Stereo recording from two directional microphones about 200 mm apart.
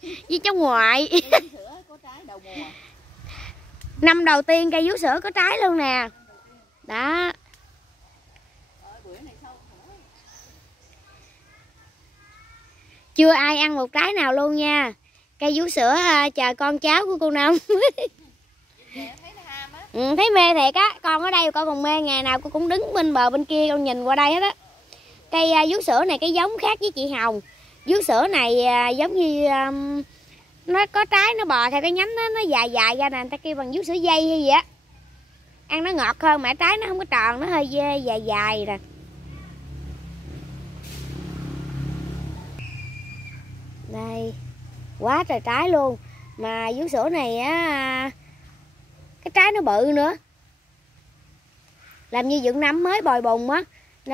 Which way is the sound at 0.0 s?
5° left (ahead or behind).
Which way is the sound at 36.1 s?
5° right (ahead or behind).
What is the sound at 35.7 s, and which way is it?
Speech, 5° right (ahead or behind).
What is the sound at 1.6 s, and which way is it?
Snake, 20° left (ahead or behind).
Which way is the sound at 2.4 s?
5° left (ahead or behind).